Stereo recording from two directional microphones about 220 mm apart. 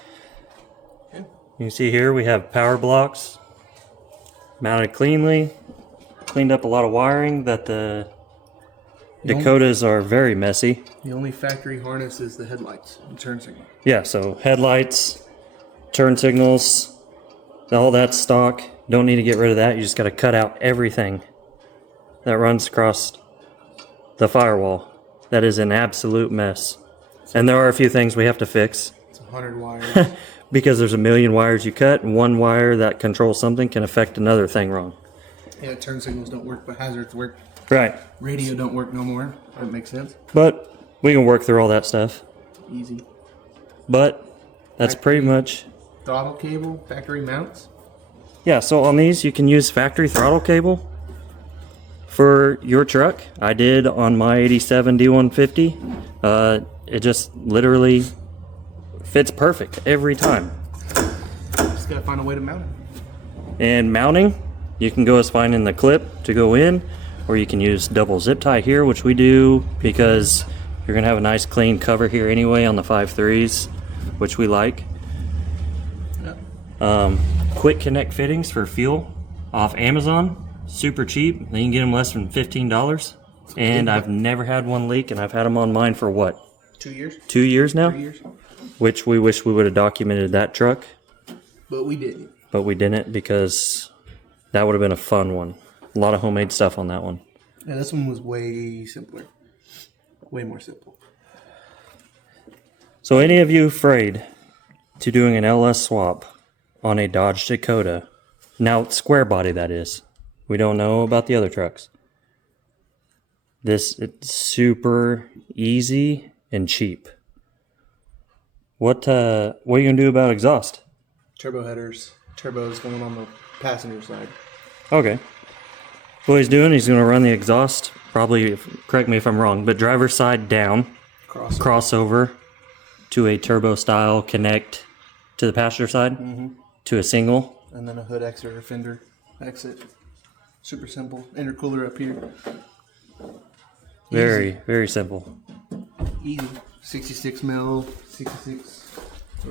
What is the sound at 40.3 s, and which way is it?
Speech, 15° right (ahead or behind).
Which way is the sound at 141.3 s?
50° right (ahead or behind).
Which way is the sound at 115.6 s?
15° right (ahead or behind).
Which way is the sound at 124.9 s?
15° right (ahead or behind).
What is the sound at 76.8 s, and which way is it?
Speech, 25° right (ahead or behind).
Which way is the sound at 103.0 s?
15° right (ahead or behind).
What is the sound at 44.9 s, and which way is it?
Speech, 25° right (ahead or behind).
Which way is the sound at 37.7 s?
20° right (ahead or behind).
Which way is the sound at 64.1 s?
20° right (ahead or behind).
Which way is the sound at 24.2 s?
10° right (ahead or behind).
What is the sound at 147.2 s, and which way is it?
Speech, 85° right.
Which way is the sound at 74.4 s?
30° right (ahead or behind).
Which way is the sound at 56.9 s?
20° right (ahead or behind).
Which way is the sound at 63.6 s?
15° right (ahead or behind).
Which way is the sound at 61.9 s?
40° right (ahead or behind).